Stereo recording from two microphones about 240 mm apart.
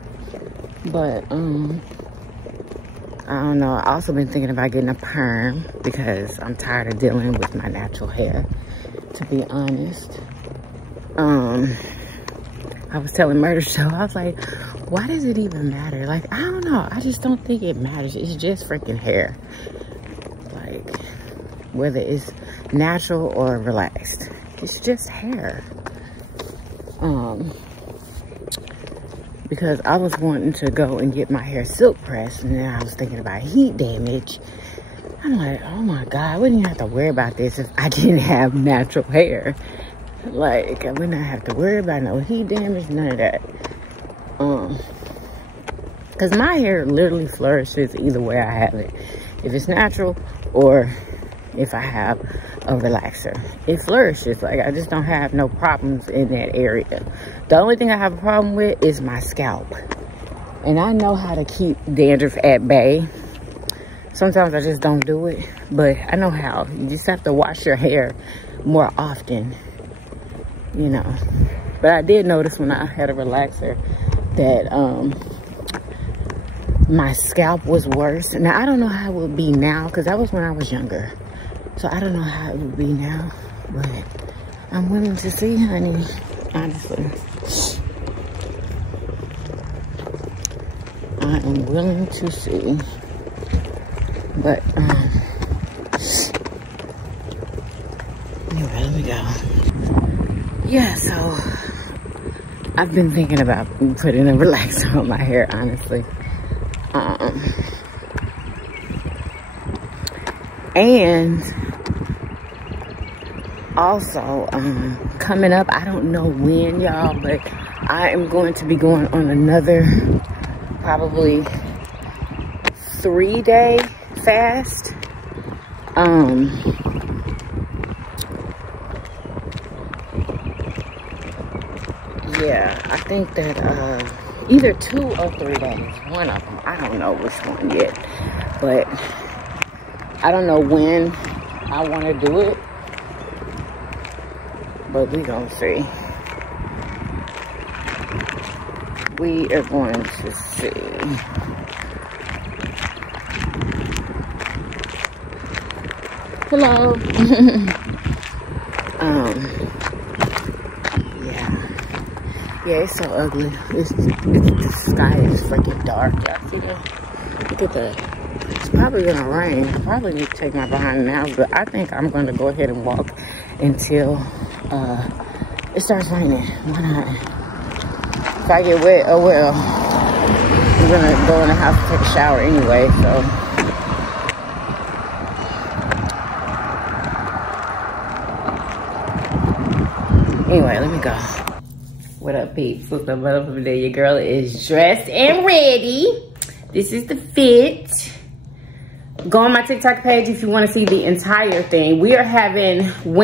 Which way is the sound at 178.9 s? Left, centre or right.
Centre.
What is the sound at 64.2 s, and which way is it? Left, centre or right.
Speech, centre.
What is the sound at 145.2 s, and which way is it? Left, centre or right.
Speech, centre.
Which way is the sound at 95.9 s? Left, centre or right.
Centre.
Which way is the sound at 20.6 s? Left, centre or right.
Centre.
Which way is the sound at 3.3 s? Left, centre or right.
Centre.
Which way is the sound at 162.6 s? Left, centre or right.
Centre.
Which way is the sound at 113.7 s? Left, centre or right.
Centre.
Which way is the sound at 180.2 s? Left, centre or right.
Left.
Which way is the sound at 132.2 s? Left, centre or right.
Centre.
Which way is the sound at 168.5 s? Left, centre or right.
Centre.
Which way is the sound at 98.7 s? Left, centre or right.
Centre.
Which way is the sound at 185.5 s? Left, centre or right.
Right.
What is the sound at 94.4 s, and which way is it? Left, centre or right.
Speech, centre.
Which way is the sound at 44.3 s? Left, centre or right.
Centre.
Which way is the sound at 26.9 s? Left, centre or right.
Centre.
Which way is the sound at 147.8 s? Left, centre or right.
Centre.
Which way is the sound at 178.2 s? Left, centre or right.
Centre.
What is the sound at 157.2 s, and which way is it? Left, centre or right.
Speech, centre.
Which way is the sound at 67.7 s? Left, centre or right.
Centre.